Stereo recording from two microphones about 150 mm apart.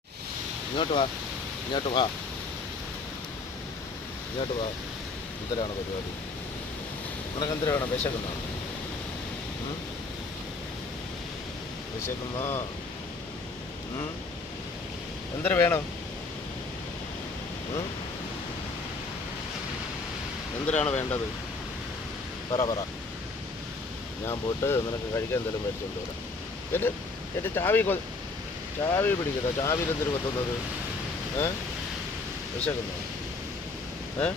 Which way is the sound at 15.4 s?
15° left (ahead or behind).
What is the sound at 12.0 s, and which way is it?
Speech, 15° left (ahead or behind).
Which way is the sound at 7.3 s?
25° left (ahead or behind).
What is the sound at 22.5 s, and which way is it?
Speech, 25° left (ahead or behind).